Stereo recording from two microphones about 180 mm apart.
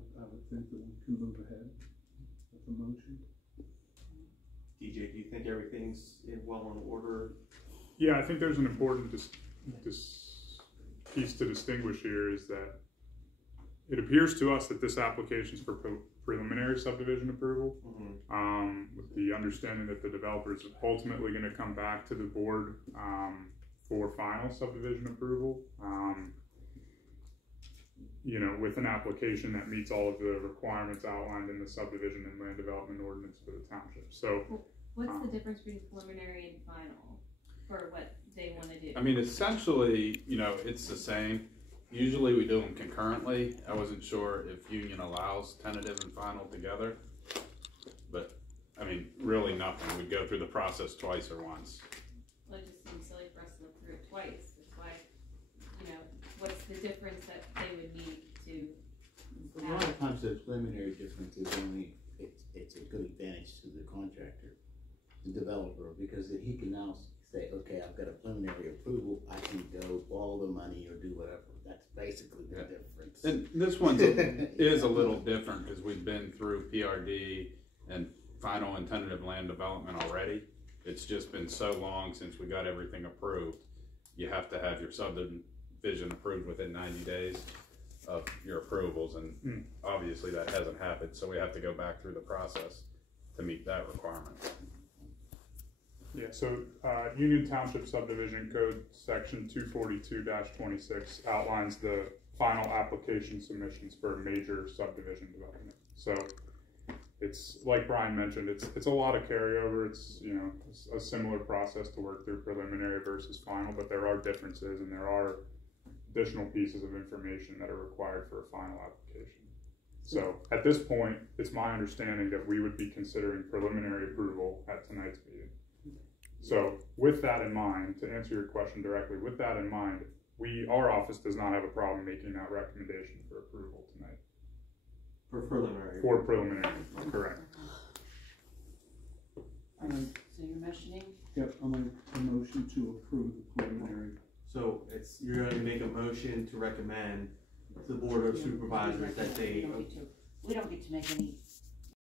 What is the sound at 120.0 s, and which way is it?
Speech, 15° right (ahead or behind).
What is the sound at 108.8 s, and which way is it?
Speech, 20° right (ahead or behind).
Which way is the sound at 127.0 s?
15° right (ahead or behind).